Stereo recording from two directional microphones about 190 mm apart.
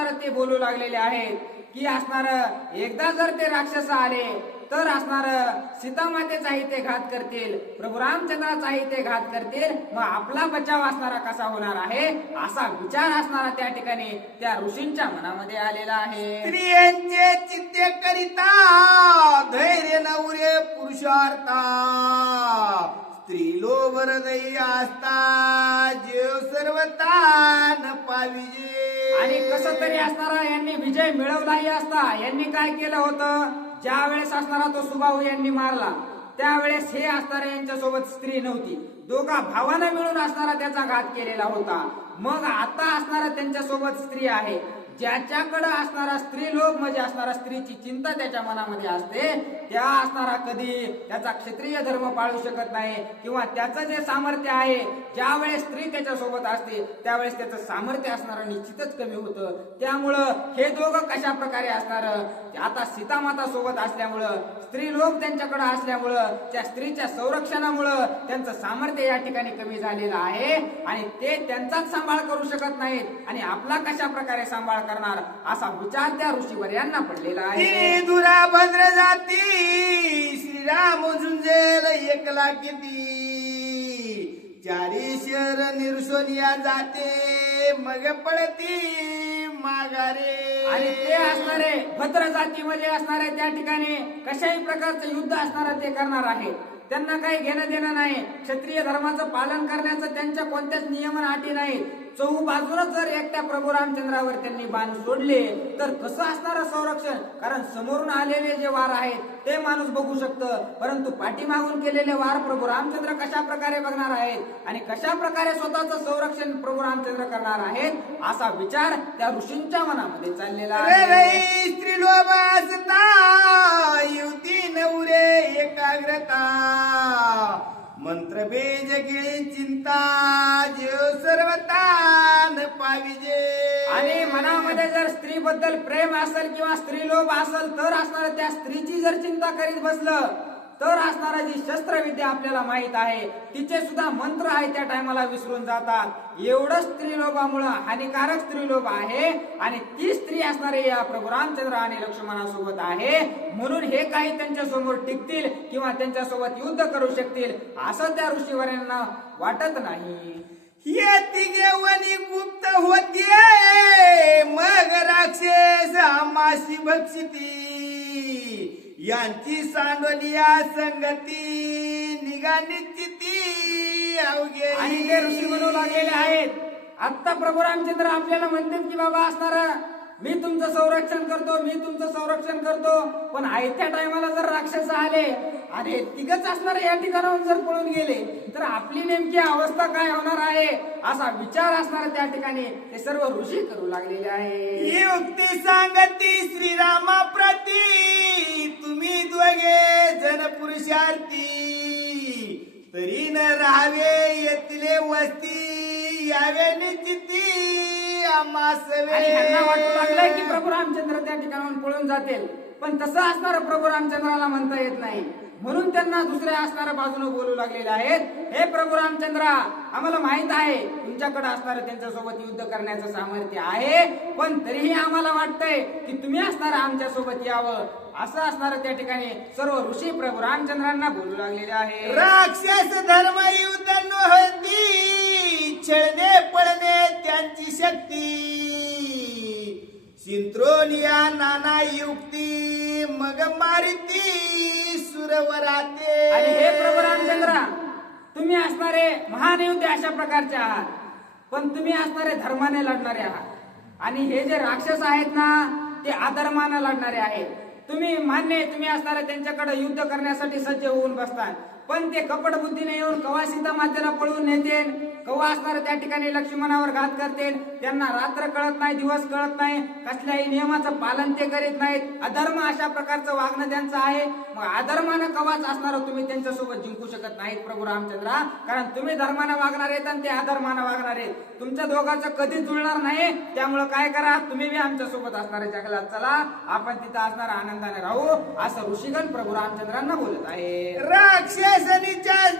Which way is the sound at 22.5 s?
15° right (ahead or behind).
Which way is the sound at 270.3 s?
10° left (ahead or behind).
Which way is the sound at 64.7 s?
10° left (ahead or behind).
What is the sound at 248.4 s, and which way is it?
A man's voice, 10° left (ahead or behind).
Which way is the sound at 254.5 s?
10° left (ahead or behind).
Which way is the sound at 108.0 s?
10° left (ahead or behind).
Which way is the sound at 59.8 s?
10° left (ahead or behind).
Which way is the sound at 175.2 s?
15° right (ahead or behind).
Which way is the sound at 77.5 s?
15° right (ahead or behind).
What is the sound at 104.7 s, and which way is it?
A man's voice, 10° left (ahead or behind).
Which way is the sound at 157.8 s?
10° left (ahead or behind).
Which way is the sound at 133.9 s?
10° left (ahead or behind).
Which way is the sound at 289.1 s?
10° left (ahead or behind).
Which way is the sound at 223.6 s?
10° left (ahead or behind).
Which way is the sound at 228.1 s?
10° left (ahead or behind).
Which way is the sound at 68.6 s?
10° left (ahead or behind).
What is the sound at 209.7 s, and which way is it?
A man's voice, 20° right (ahead or behind).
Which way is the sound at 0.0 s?
10° left (ahead or behind).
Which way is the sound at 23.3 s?
15° right (ahead or behind).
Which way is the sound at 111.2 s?
10° left (ahead or behind).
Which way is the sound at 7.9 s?
10° left (ahead or behind).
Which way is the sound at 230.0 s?
10° left (ahead or behind).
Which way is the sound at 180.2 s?
10° left (ahead or behind).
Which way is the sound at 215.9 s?
10° left (ahead or behind).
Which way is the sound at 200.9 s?
20° right (ahead or behind).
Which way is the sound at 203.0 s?
20° right (ahead or behind).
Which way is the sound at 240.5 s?
20° right (ahead or behind).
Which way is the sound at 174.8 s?
10° left (ahead or behind).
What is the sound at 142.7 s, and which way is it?
A man's voice, 10° left (ahead or behind).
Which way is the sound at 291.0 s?
15° right (ahead or behind).